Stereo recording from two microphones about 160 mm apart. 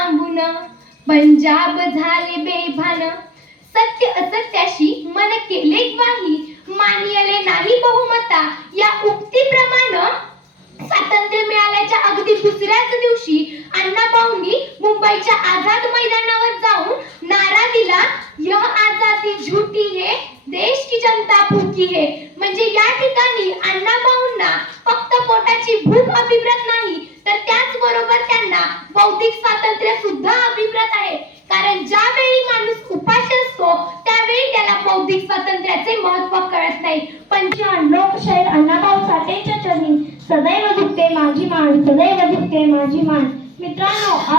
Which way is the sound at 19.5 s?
50° right (ahead or behind).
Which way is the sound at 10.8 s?
65° right (ahead or behind).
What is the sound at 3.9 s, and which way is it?
A child's voice, 65° right (ahead or behind).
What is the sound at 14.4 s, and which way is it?
A child's voice, 65° right (ahead or behind).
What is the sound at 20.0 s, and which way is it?
A child's voice, 60° right (ahead or behind).